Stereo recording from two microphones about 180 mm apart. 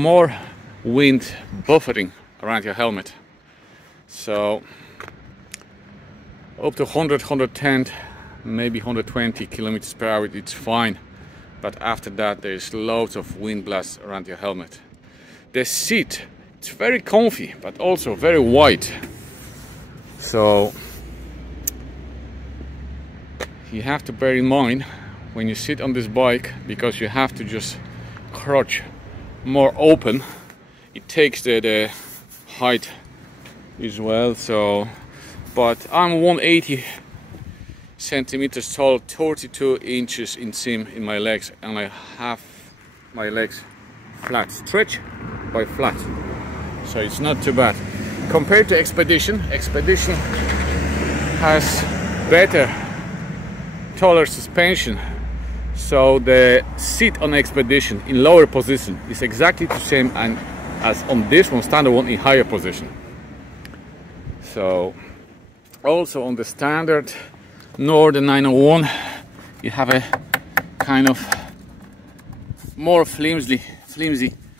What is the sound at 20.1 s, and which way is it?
Speech, 15° left (ahead or behind).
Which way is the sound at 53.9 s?
5° right (ahead or behind).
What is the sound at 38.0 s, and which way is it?
Speech, centre (ahead or behind).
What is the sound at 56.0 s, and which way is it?
Speech, 10° right (ahead or behind).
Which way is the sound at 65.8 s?
Centre (ahead or behind).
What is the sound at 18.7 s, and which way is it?
Speech, 5° left (ahead or behind).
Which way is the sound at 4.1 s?
5° right (ahead or behind).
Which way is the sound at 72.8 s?
5° left (ahead or behind).